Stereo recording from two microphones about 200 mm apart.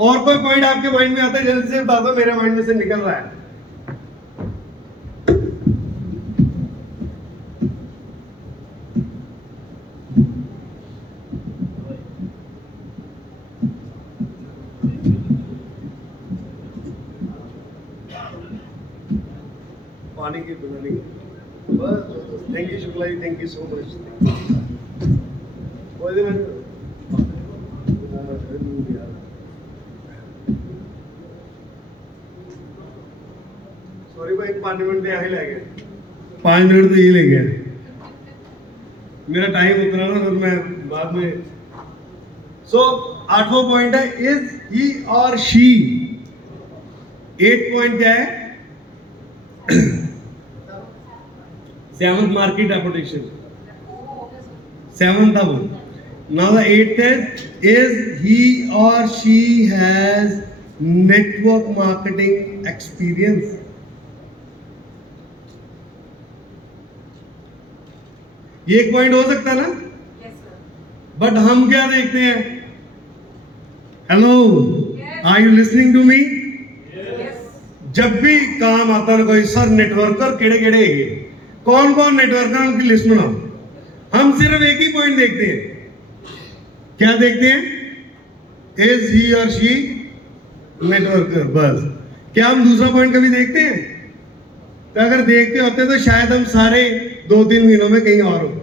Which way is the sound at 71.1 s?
70° right (ahead or behind).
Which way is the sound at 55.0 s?
70° right (ahead or behind).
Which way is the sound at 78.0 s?
70° right (ahead or behind).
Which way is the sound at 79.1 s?
70° right (ahead or behind).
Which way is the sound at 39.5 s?
70° right (ahead or behind).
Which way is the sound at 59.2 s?
70° right (ahead or behind).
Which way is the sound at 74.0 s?
70° right (ahead or behind).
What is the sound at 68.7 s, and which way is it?
A man's voice, 70° right (ahead or behind).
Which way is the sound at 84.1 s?
70° right (ahead or behind).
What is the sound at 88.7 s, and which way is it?
A man's voice, 70° right (ahead or behind).